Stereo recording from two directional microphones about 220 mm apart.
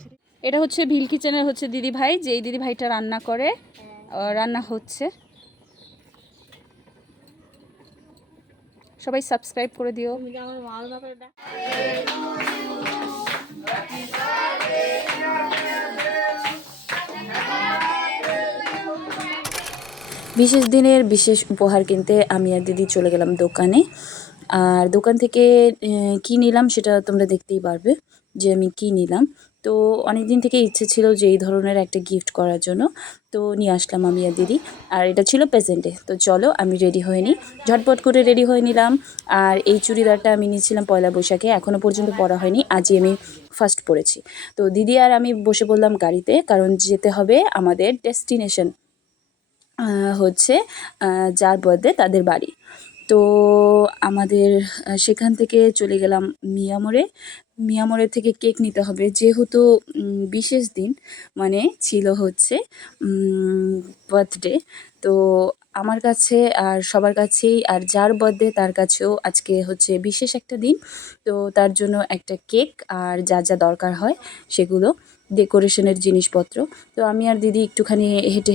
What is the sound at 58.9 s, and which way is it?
A woman's voice, 15° left (ahead or behind).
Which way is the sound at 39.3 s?
20° left (ahead or behind).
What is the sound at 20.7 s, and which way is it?
A woman's voice, 20° left (ahead or behind).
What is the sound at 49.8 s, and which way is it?
A woman's voice, 15° left (ahead or behind).